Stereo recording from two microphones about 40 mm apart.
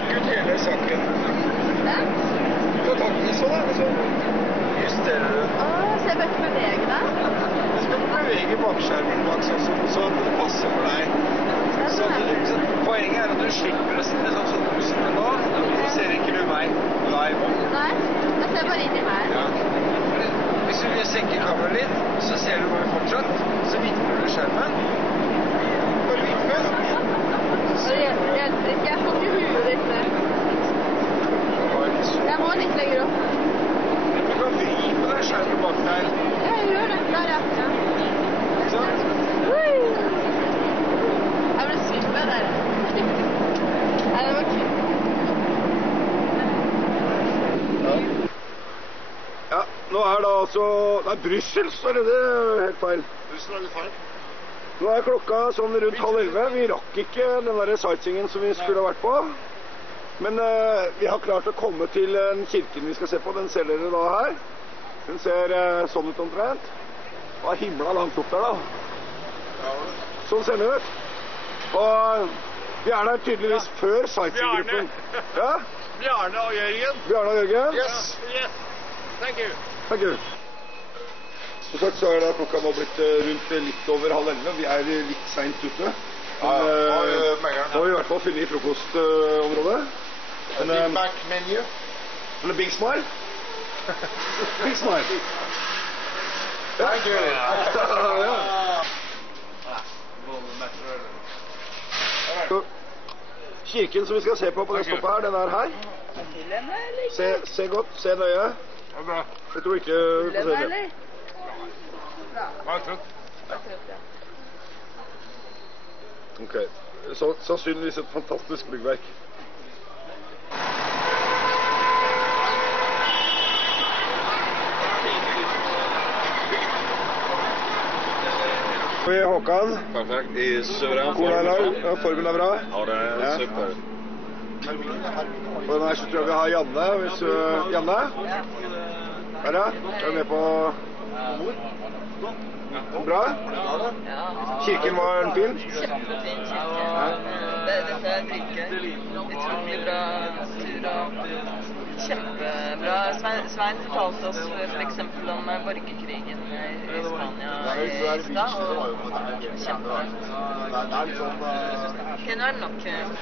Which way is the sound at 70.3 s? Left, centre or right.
Centre.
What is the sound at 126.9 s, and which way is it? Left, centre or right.
Vehicle, left.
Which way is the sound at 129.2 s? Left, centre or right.
Centre.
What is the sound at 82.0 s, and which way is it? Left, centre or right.
Speech, centre.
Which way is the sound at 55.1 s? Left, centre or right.
Centre.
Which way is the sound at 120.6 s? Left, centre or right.
Left.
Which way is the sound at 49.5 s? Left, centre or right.
Centre.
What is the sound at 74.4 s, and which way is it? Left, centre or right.
Speech, left.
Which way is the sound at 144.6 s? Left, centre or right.
Left.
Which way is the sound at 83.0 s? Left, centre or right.
Centre.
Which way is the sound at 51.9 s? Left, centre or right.
Centre.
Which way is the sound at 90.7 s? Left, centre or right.
Centre.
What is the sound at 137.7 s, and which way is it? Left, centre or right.
Speech, centre.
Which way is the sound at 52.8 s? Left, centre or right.
Right.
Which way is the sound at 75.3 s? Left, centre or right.
Centre.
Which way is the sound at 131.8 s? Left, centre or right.
Left.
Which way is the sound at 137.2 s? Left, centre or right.
Centre.